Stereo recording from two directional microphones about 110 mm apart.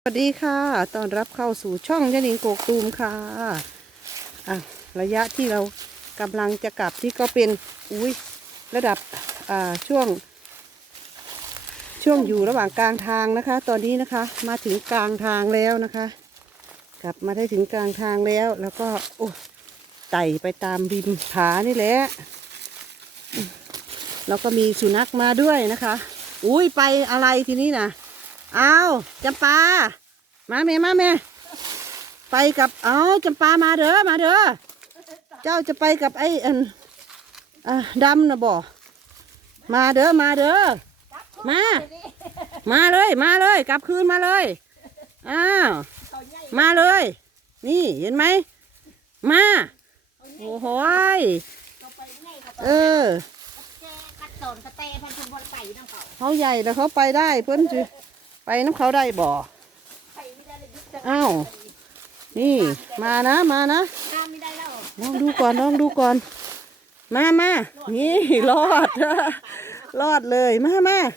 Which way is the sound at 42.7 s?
20° right (ahead or behind).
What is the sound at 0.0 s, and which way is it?
Speech, centre (ahead or behind).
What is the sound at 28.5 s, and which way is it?
Speech, 20° right (ahead or behind).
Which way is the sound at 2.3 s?
35° right (ahead or behind).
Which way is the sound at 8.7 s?
15° right (ahead or behind).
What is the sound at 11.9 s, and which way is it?
Speech, 20° right (ahead or behind).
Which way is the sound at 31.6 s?
35° right (ahead or behind).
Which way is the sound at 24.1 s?
40° right (ahead or behind).